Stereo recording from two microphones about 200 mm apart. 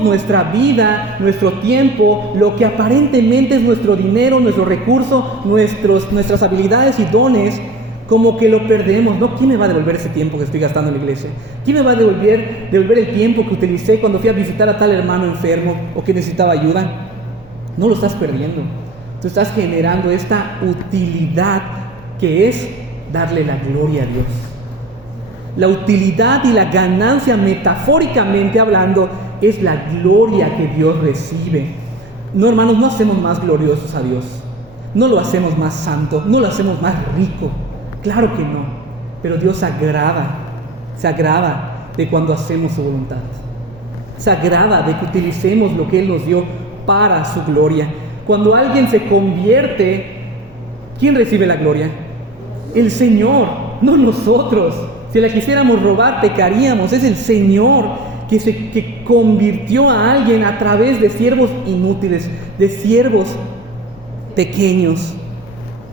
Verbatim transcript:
nuestra vida, nuestro tiempo, lo que aparentemente es nuestro dinero, nuestros recursos, nuestros, nuestras habilidades y dones, como que lo perdemos, ¿no? ¿Quién me va a devolver ese tiempo que estoy gastando en la iglesia? ¿Quién me va a devolver, devolver el tiempo que utilicé cuando fui a visitar a tal hermano enfermo o que necesitaba ayuda? No lo estás perdiendo. Tú estás generando esta utilidad que es darle la gloria a Dios. La utilidad y la ganancia, metafóricamente hablando, es la gloria que Dios recibe. No, hermanos, no hacemos más gloriosos a Dios. No lo hacemos más santo, no lo hacemos más rico. Claro que no. Pero Dios se agrada, se agrada de cuando hacemos su voluntad. Se agrada de que utilicemos lo que Él nos dio para su gloria. Cuando alguien se convierte, ¿quién recibe la gloria? El Señor, no nosotros. Si la quisiéramos robar, pecaríamos. Es el Señor que, se, que convirtió a alguien a través de siervos inútiles, de siervos pequeños.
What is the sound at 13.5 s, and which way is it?
A man's voice, 60° right (ahead or behind).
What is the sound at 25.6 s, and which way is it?
A woman's voice, 60° right (ahead or behind).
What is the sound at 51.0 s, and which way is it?
Speech, 60° right (ahead or behind).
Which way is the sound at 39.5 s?
60° right (ahead or behind).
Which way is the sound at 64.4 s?
60° right (ahead or behind).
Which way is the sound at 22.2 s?
60° right (ahead or behind).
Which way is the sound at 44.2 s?
60° right (ahead or behind).